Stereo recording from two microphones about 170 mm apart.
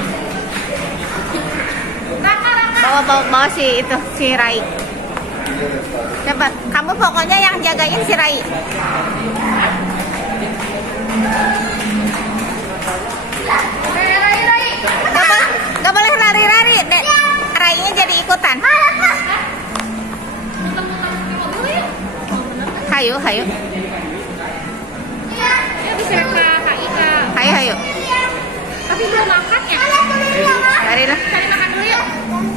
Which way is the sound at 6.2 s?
15° left (ahead or behind).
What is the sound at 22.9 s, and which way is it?
A woman's voice, 15° left (ahead or behind).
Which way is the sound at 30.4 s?
15° left (ahead or behind).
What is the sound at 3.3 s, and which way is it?
A woman's voice, 5° left (ahead or behind).